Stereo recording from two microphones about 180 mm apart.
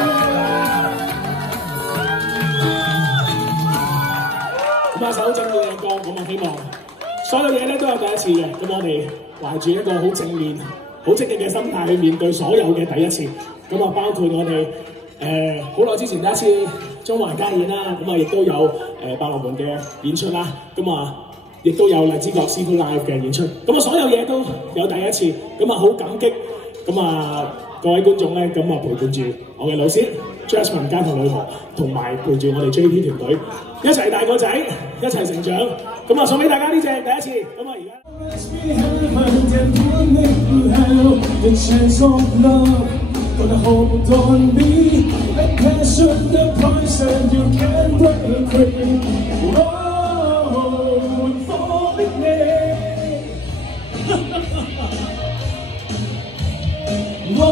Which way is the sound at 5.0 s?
35° right (ahead or behind).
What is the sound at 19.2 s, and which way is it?
A man's voice, 40° right (ahead or behind).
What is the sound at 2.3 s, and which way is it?
Music, 35° right (ahead or behind).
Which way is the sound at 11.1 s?
40° right (ahead or behind).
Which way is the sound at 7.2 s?
40° right (ahead or behind).